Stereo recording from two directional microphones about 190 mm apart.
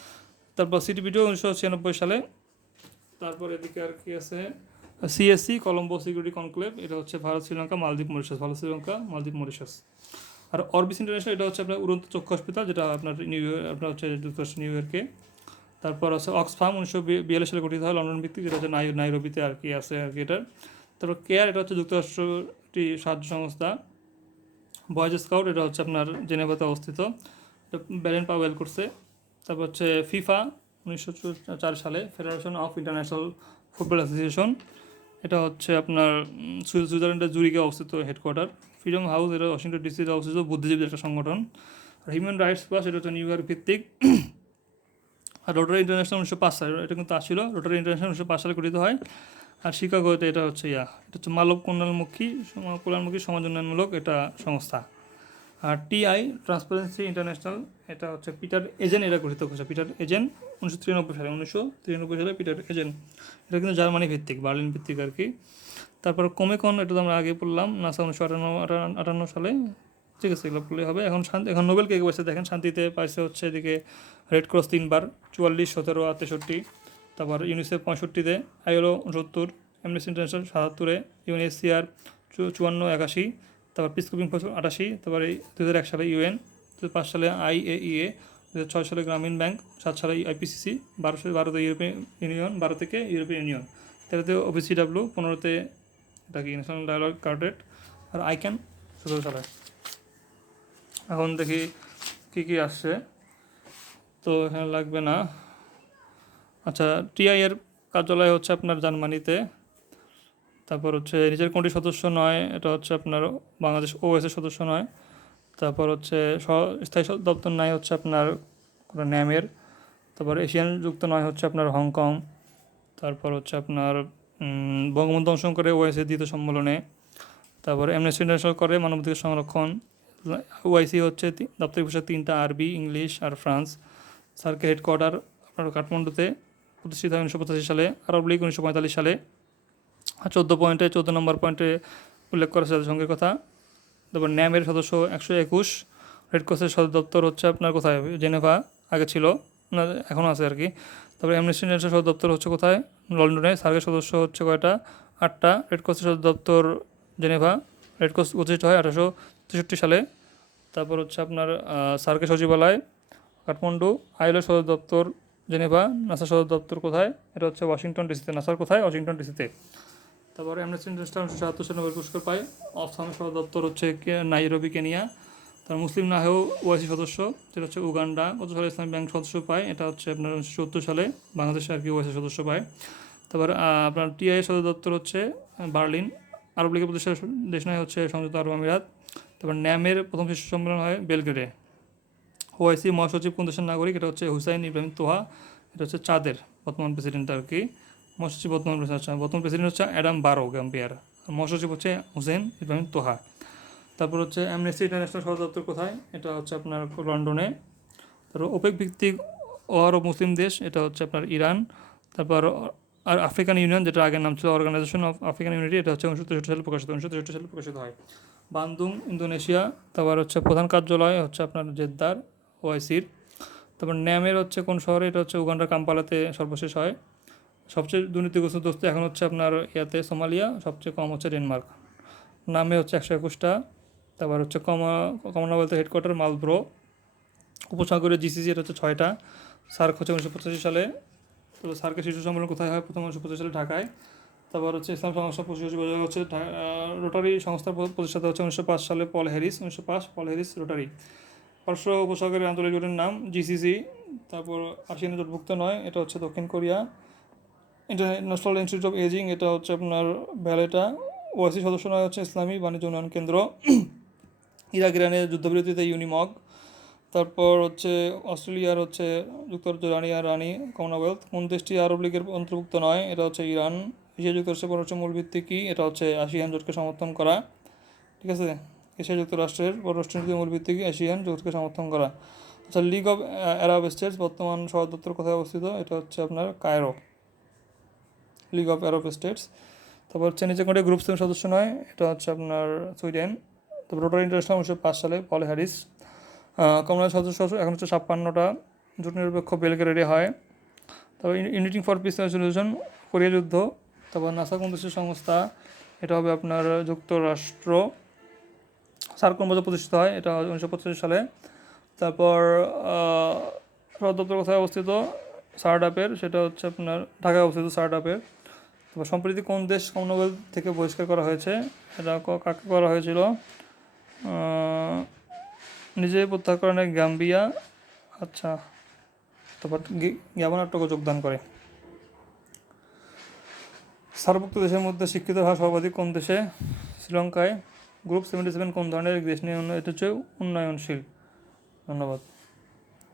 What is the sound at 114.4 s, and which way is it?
Speech, 40° right (ahead or behind).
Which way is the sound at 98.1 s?
30° right (ahead or behind).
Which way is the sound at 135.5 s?
50° right (ahead or behind).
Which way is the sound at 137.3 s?
45° right (ahead or behind).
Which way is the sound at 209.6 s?
50° right (ahead or behind).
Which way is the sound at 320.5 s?
20° right (ahead or behind).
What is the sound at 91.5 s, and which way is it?
Speech, 40° right (ahead or behind).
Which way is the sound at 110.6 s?
40° right (ahead or behind).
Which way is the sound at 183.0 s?
50° right (ahead or behind).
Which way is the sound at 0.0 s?
35° right (ahead or behind).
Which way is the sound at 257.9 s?
25° right (ahead or behind).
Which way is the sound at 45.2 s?
40° right (ahead or behind).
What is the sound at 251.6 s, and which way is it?
Speech, 40° right (ahead or behind).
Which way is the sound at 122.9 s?
35° right (ahead or behind).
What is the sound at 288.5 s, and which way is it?
Speech, 20° right (ahead or behind).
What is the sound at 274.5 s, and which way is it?
Speech, 30° right (ahead or behind).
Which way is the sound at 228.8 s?
40° right (ahead or behind).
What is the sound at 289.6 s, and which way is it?
Speech, 30° right (ahead or behind).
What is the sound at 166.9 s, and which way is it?
Speech, 5° left (ahead or behind).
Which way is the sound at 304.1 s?
25° right (ahead or behind).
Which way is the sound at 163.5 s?
20° right (ahead or behind).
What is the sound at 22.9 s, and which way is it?
Speech, 40° right (ahead or behind).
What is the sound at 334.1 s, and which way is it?
Speech, 15° right (ahead or behind).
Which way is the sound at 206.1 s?
25° right (ahead or behind).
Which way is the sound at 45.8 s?
40° right (ahead or behind).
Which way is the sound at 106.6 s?
40° right (ahead or behind).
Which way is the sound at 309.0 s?
20° right (ahead or behind).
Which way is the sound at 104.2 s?
35° right (ahead or behind).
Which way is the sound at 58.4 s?
25° right (ahead or behind).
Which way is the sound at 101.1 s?
10° right (ahead or behind).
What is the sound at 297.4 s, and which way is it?
Speech, 15° right (ahead or behind).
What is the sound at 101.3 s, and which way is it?
Speech, centre (ahead or behind).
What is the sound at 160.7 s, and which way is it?
Speech, 40° right (ahead or behind).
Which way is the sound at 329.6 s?
10° right (ahead or behind).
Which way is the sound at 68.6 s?
45° right (ahead or behind).